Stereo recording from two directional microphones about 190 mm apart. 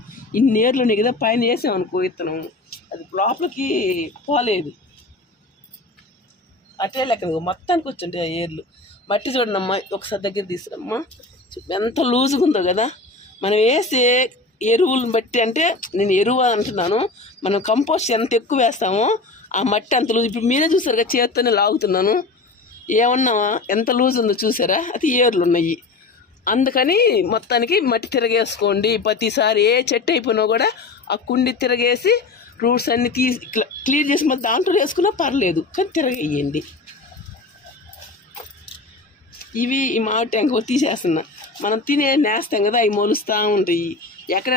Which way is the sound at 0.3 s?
45° left (ahead or behind).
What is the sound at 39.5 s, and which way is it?
Speech, 45° left (ahead or behind).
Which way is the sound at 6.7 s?
20° left (ahead or behind).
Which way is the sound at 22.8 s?
40° left (ahead or behind).